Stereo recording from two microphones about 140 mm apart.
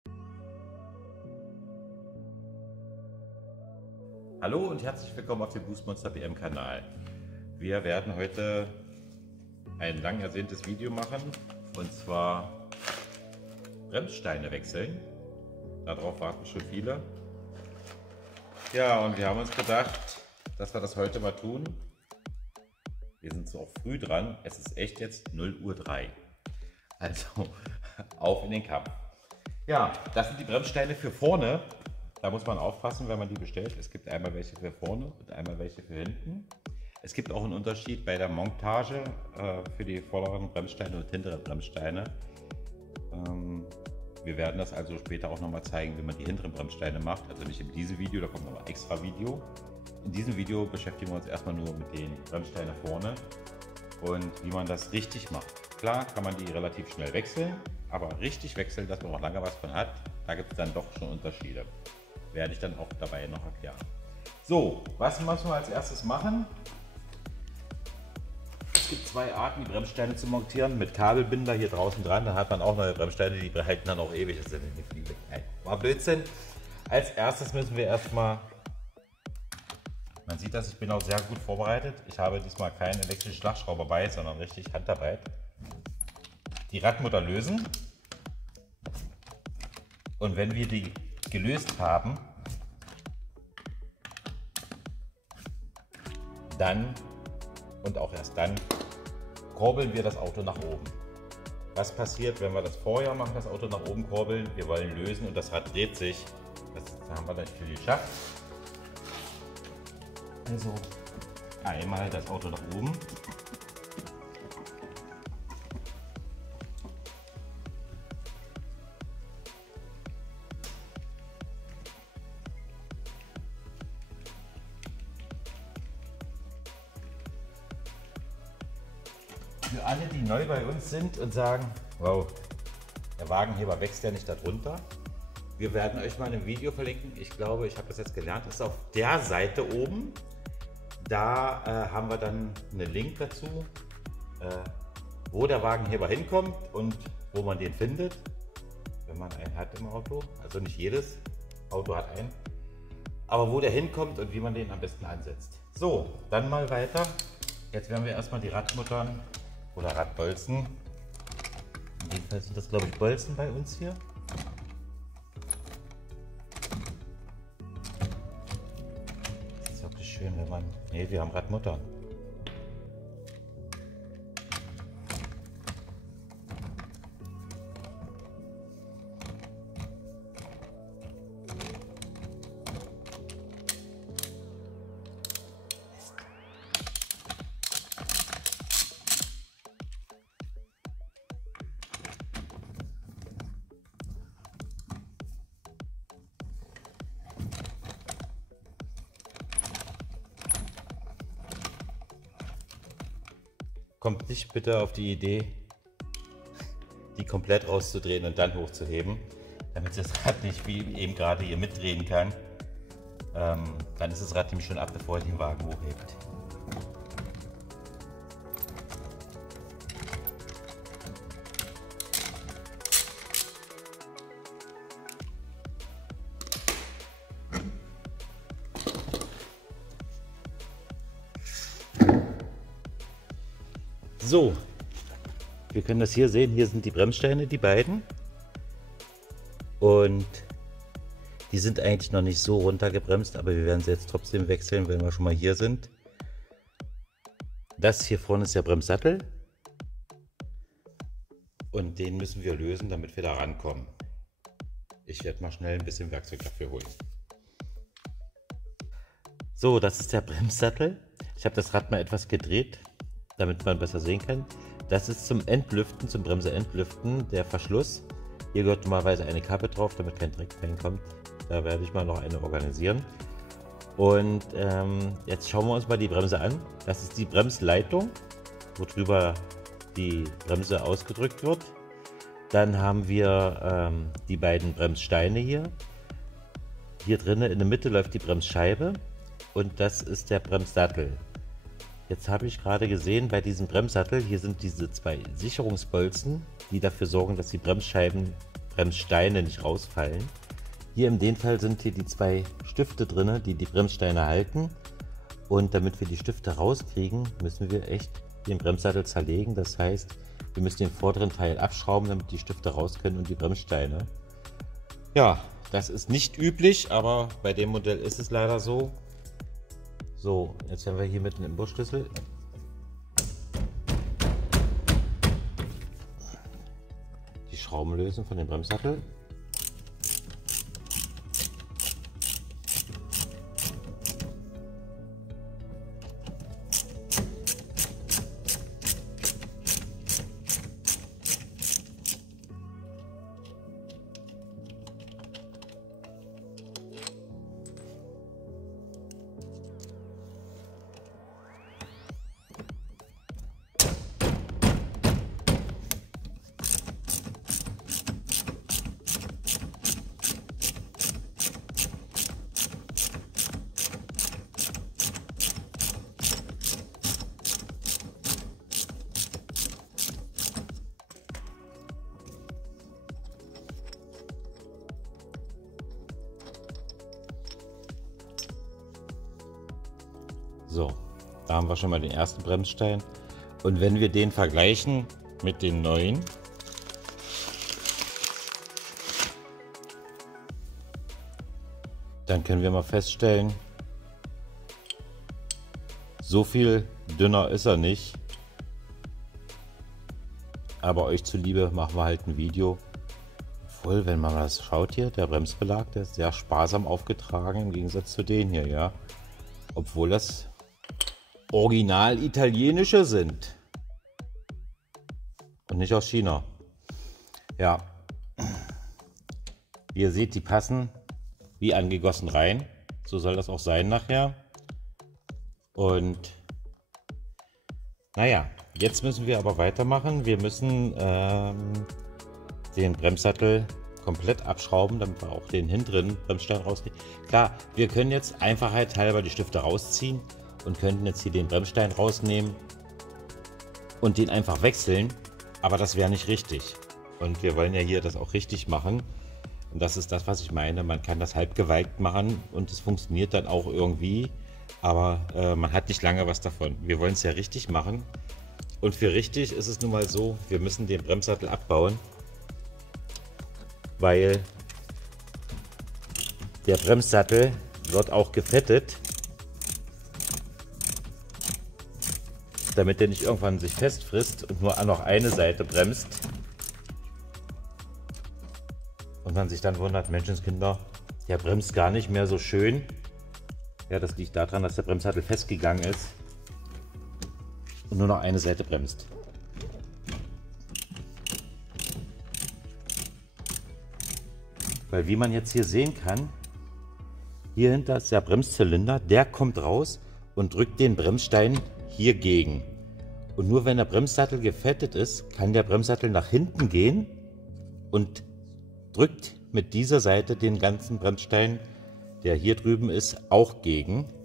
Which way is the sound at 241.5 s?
15° right (ahead or behind).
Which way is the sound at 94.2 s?
Centre (ahead or behind).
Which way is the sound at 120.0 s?
Centre (ahead or behind).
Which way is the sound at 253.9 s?
Centre (ahead or behind).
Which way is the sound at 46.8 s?
Centre (ahead or behind).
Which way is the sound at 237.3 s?
5° right (ahead or behind).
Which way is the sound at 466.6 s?
20° right (ahead or behind).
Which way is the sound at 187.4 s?
Centre (ahead or behind).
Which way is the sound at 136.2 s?
5° right (ahead or behind).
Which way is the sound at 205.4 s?
Centre (ahead or behind).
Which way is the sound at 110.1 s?
Centre (ahead or behind).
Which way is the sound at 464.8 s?
Centre (ahead or behind).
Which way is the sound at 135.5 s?
15° right (ahead or behind).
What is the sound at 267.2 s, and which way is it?
Speech, 15° right (ahead or behind).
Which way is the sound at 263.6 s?
10° right (ahead or behind).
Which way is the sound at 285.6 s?
Centre (ahead or behind).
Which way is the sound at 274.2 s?
5° right (ahead or behind).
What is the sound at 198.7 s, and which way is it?
Typing, centre (ahead or behind).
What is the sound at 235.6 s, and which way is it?
Speech, centre (ahead or behind).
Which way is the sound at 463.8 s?
5° left (ahead or behind).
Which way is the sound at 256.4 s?
75° right (ahead or behind).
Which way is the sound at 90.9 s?
5° right (ahead or behind).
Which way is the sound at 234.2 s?
50° right (ahead or behind).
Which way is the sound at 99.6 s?
Centre (ahead or behind).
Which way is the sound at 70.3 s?
20° right (ahead or behind).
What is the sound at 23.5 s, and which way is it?
Speech, 15° left (ahead or behind).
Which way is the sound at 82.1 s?
10° right (ahead or behind).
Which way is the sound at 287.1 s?
15° right (ahead or behind).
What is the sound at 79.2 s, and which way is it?
Computer keyboard, centre (ahead or behind).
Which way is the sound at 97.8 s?
Centre (ahead or behind).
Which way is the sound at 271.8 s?
15° right (ahead or behind).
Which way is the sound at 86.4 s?
Centre (ahead or behind).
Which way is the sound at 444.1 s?
50° right (ahead or behind).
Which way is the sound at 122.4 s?
Centre (ahead or behind).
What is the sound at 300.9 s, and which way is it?
Speech, 25° right (ahead or behind).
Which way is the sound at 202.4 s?
Centre (ahead or behind).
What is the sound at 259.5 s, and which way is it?
Speech, 10° right (ahead or behind).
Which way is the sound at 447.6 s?
65° right (ahead or behind).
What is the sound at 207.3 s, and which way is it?
Speech, 20° right (ahead or behind).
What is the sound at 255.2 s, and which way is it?
Speech, 60° right (ahead or behind).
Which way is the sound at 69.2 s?
5° right (ahead or behind).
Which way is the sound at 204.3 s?
15° right (ahead or behind).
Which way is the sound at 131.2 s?
Centre (ahead or behind).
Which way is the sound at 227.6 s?
Centre (ahead or behind).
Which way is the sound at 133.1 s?
30° right (ahead or behind).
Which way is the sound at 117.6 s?
Centre (ahead or behind).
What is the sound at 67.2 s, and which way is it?
Music, centre (ahead or behind).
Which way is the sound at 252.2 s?
70° right (ahead or behind).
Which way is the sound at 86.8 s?
10° right (ahead or behind).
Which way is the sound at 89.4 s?
Centre (ahead or behind).